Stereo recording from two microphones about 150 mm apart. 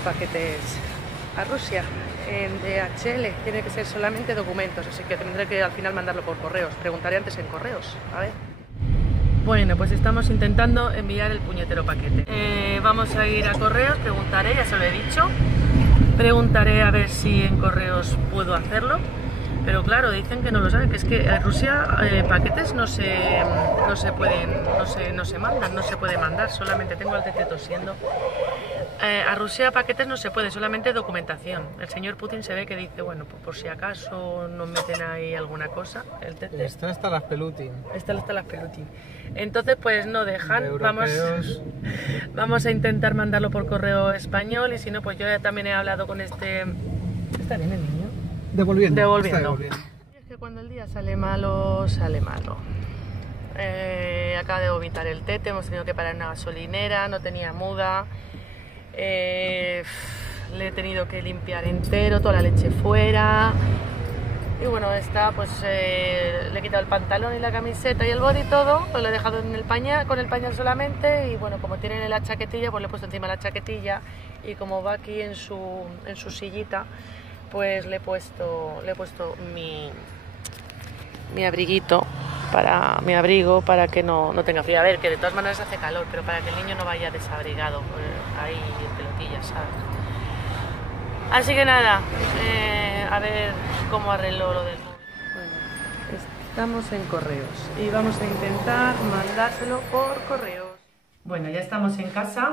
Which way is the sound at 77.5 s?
10° left (ahead or behind).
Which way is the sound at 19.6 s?
Centre (ahead or behind).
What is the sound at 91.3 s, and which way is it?
Speech, 5° left (ahead or behind).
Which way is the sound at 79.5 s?
45° right (ahead or behind).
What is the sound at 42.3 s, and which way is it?
Speech, 5° left (ahead or behind).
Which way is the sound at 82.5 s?
55° right (ahead or behind).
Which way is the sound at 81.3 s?
75° right (ahead or behind).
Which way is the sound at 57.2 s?
15° left (ahead or behind).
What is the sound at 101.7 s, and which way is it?
Speech, centre (ahead or behind).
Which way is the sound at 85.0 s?
Centre (ahead or behind).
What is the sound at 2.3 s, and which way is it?
Speech, 5° right (ahead or behind).